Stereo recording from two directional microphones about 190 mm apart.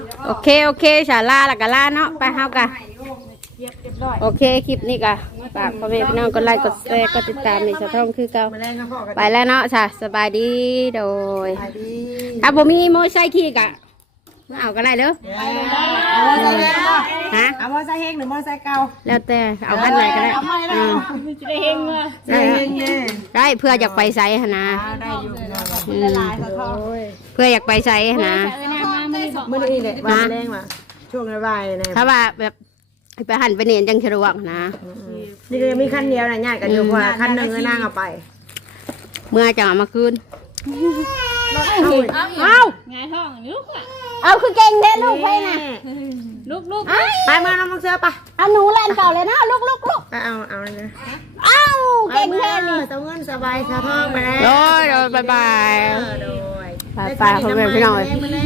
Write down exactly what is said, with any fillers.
โอเคโอเคชาลาละกะลาเนาะไปเฮากะโอเคคลิปนี้กะฝากพ่อแม่พี่น้องกดไลค์กดแชร์กดติดตามในช่องคือเก่าไปแล้วเนาะจ้ะสบายดีโดยถ้าบ่มีโมไซค์ขี่กะมาเอากันได้เด้อฮะเอาโมไซค์เฮงหรือโมไซค์เก่าแล้วแต่เอาคันไหนก็ได้จะได้เฮงมาได้เพื่ออยากไปไซส์นะเพื่ออยากไปไซส์นะเมื่อนี้เลยมาแรงมาช่วงระบายนะถ้าว่าแบบไปหันไปเนียนจังสะดวกนะนี่ก็ยังมีขั้นเดียวนะง่ายกันอยู่ว่าขั้นหนึ่งก็นั่งเอาไปเมื่อจะเอามาคืนเอาไงห้องลูกเอาคือเก่งเด้ลูกไปนะลูกลูกไปมาน้องมังเสือไปเอาหนูเล่นเก่าเลยนะลูกลูกลูกเอาเอาเลยเอาเก่งเด้นี่ตัวเงินสบายสะท้องไปแล้วโดยโดยบายบายไปไปพ่อแม่พี่น้อง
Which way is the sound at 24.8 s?
20° left (ahead or behind).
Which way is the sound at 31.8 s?
65° left (ahead or behind).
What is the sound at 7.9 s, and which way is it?
A woman's voice, 45° right (ahead or behind).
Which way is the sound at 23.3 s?
50° left (ahead or behind).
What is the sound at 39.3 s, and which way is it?
Speech, 55° left (ahead or behind).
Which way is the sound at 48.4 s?
15° right (ahead or behind).